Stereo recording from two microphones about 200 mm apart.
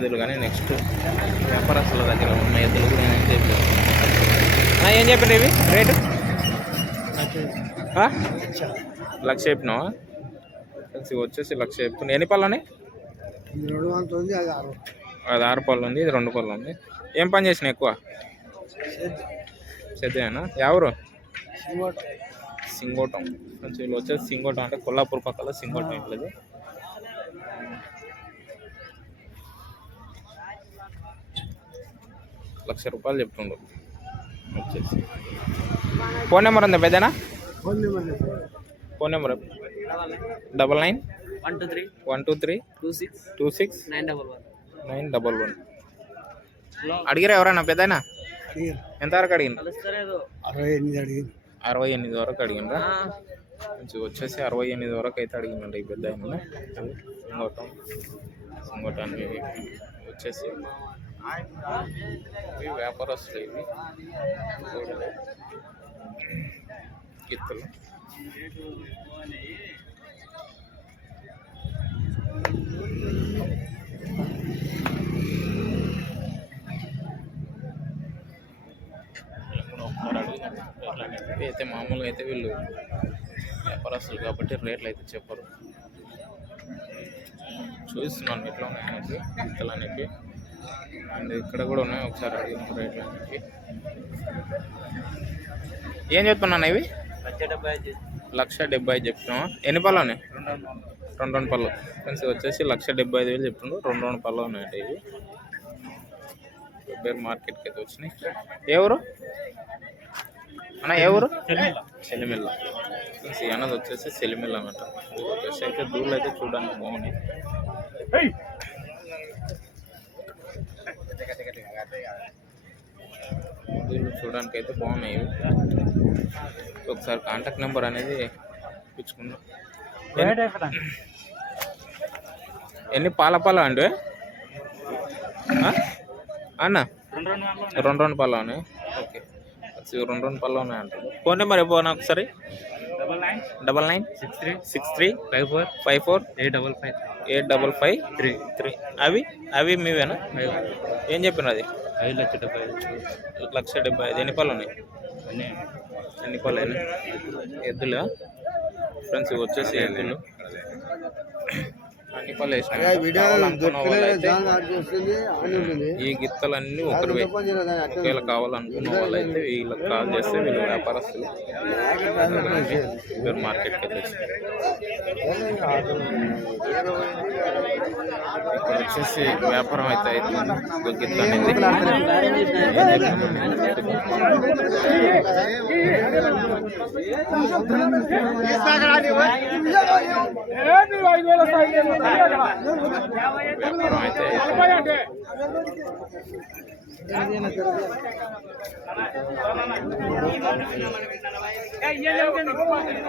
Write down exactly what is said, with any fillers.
ఎద్దులు కానీ నెక్స్ట్ వ్యాపారస్తుల దగ్గర ఉన్న ఎద్దులు కూడా నేనైతే ఏం చెప్పారు ఇవి రేటు? లక్ష చెప్పినావా? వచ్చేసి లక్ష చెప్తుంది. ఎన్ని పళ్ళు ఉన్నాయి? అది ఆరు పళ్ళు ఉంది, ఇది రెండు పళ్ళు ఉంది. ఏం పని చేసిన ఎక్కువ? సేద్యమేనా? ఎవరు? సింగోటం. కొంచెం వీళ్ళు వచ్చేసి సింగోటం అంటే కొల్లాపూర్ పక్కల సింగోటం ఇట్లది. లక్ష రూపాయలు చెప్తుండ్రు వచ్చేసి. ఫోన్ నెంబర్ ఉందా పెద్దనా? Phone number double nine one two three one two three two six two six nine double one nine double one. అడిగిరా ఎవరన్నా పెద్దనా? ఎంతవరకు అడిగిండ్రు? అరవై ఎనిమిది అడిగింది. అరవై ఎనిమిది వరకు అడిగిండ్రా? కొంచెం వచ్చేసి అరవై ఎనిమిది వరకు అయితే అడిగిందండి ఈ పెద్ద ఆయన. సింగోటం సింగోటాన్ని వచ్చేసి ఇవి వ్యాపారస్తులు, ఇవి గిత్తలు. అయితే మామూలుగా అయితే వీళ్ళు వ్యాపారస్తులు కాబట్టి రేట్లు అయితే చెప్పరు. చూస్తున్నాను ఎట్లా ఉన్నాయనేసి గిత్తలు అనేవి. అండ్ ఇక్కడ కూడా ఉన్నాయి, ఒకసారి అడిగిన రేట్లు అనేవి. ఏం చెప్తున్నాను ఇవి? లక్ష డెబ్బై ఐదు చెప్తున్నావా? ఎన్ని పళ్ళు ఉన్నాయి? రెండు రెండు పళ్ళు. ఫ్రెండ్స్ వచ్చేసి లక్ష డెబ్బై ఐదు వేలు చెప్తున్నాడు. రెండు రెండు పళ్ళు ఉన్నాయండి ఇవి. పేరు మార్కెట్కి అయితే వచ్చినాయి. ఏ ఊరు అన్న? ఏ ఊరు? సెలిమిల్ల. ఫ్రెండ్స్ ఈ అన్నది వచ్చేసి సెలిమిల్ల అన్నమాట. వచ్చేసి అయితే దూరలో అయితే చూడడానికి బాగున్నాయి. దూరం చూడడానికి అయితే బాగున్నాయి. ఒకసారి కాంటాక్ట్ నెంబర్ అనేది ఇప్పించుకున్నాం. ఎన్ని పాల పాల అండి అన్న? రెండు రెండు పళ్ళ ఉన్నాయి. ఓకే, రెండు రెండు పళ్ళ ఉన్నాయి అంటారు. ఫోన్ నెంబర్ ఇవ్వనా ఒకసారి? Double nine double nine six three six three five four five four eight double five eight double five three three. అవి అవి మీవేనా? ఏం చెప్పిన? అది ఐదు లక్ష డెబ్బై ఐదు లక్ష డెబ్బై ఐదు. ఎన్ని పళ్ళు ఉన్నాయి? ఎన్ని పళ్ళు అయినా? ఎద్దులు ఫ్రెండ్స్ ఇవి వచ్చేసి ఎద్దులు అన్ని పళ్ళు వేసినాయి. ఈ గిత్తలన్నీ ఒకరివే. ఒకవేళ కావాలనుకున్న వాళ్ళైతే వీళ్ళకి కాల్ చేస్తే వీళ్ళు వ్యాపారస్తులు మార్కెట్కి వెళ్ళేసి. ఇక్కడ వచ్చేసి వ్యాపారం అయితే అవుతుంది. ఒక గిత్త అనేది వ్యాపారం అయితే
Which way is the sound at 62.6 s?
10° right (ahead or behind).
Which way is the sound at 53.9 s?
Centre (ahead or behind).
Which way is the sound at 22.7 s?
20° right (ahead or behind).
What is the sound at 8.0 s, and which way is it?
A man's voice, 5° right (ahead or behind).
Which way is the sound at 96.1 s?
10° right (ahead or behind).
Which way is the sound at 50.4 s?
50° right (ahead or behind).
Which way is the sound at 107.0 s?
5° right (ahead or behind).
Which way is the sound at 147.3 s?
5° left (ahead or behind).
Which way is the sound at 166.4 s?
5° right (ahead or behind).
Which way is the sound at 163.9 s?
50° left (ahead or behind).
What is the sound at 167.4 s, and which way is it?
Speech, 25° left (ahead or behind).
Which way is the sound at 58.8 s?
Centre (ahead or behind).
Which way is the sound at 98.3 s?
10° right (ahead or behind).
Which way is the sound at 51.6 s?
25° right (ahead or behind).